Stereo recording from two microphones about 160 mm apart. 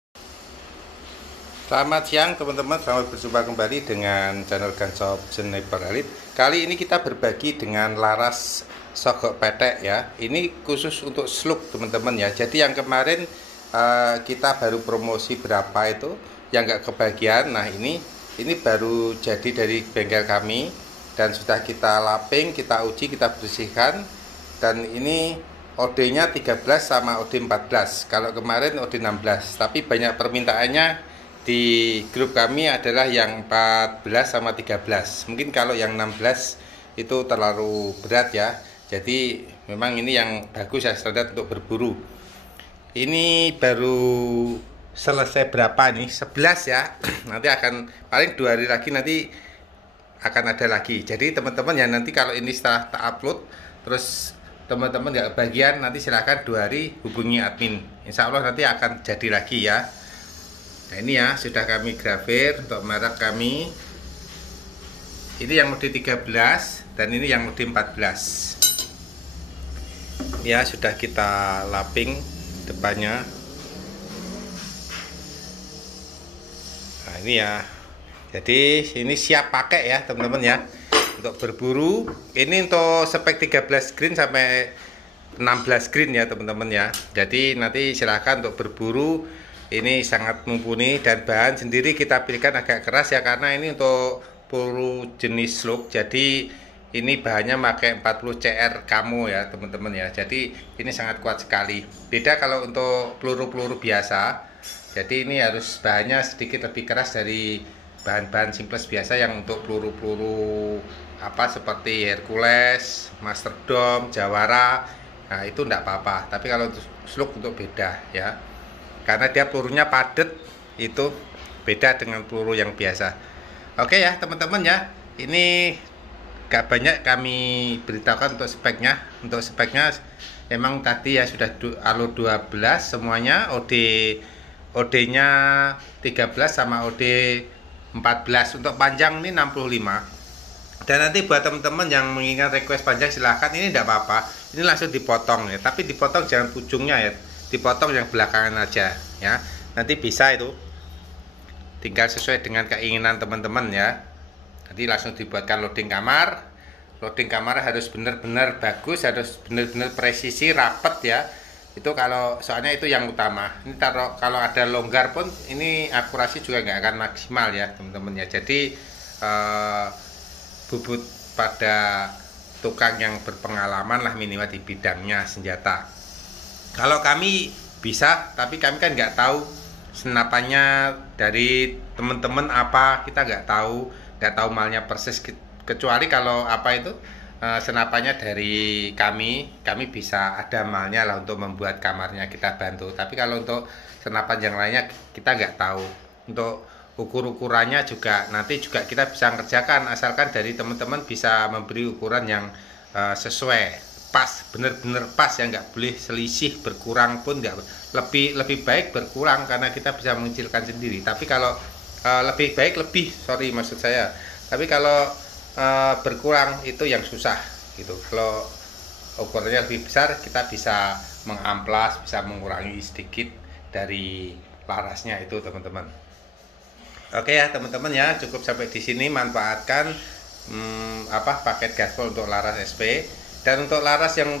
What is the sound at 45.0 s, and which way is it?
Speech, 40° right (ahead or behind).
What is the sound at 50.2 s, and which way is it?
Speech, 10° right (ahead or behind).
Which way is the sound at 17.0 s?
5° right (ahead or behind).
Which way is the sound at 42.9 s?
25° right (ahead or behind).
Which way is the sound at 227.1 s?
5° left (ahead or behind).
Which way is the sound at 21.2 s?
15° right (ahead or behind).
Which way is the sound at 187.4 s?
5° left (ahead or behind).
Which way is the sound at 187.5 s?
Centre (ahead or behind).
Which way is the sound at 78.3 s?
15° right (ahead or behind).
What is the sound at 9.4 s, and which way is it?
A man's voice, 10° right (ahead or behind).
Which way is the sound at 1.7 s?
Centre (ahead or behind).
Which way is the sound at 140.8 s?
5° left (ahead or behind).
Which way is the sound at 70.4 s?
Centre (ahead or behind).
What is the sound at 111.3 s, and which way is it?
Speech, 5° right (ahead or behind).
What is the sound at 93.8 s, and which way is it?
Speech, centre (ahead or behind).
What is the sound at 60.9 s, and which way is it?
Speech, 5° left (ahead or behind).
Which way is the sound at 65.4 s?
10° left (ahead or behind).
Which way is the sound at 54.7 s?
30° left (ahead or behind).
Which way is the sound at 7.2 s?
15° right (ahead or behind).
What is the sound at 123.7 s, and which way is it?
Speech, 5° left (ahead or behind).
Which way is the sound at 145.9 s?
10° left (ahead or behind).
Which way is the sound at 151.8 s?
Centre (ahead or behind).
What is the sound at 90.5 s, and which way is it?
Speech, 25° right (ahead or behind).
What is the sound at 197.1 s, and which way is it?
Speech, 5° left (ahead or behind).